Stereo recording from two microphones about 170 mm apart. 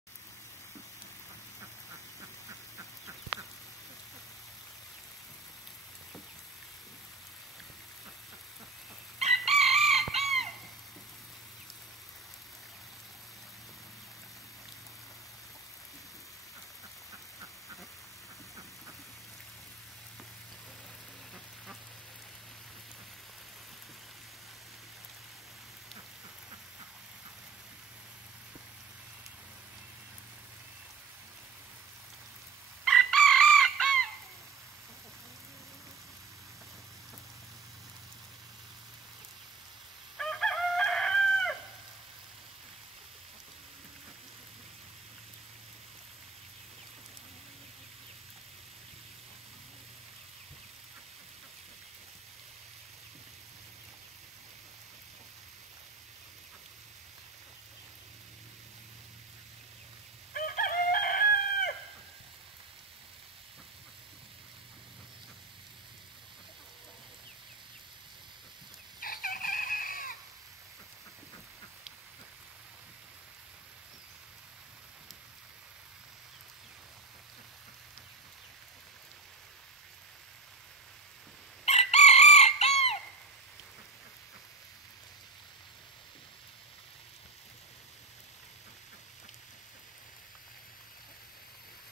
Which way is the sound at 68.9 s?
60° left (ahead or behind).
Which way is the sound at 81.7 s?
40° left (ahead or behind).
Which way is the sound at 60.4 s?
55° left (ahead or behind).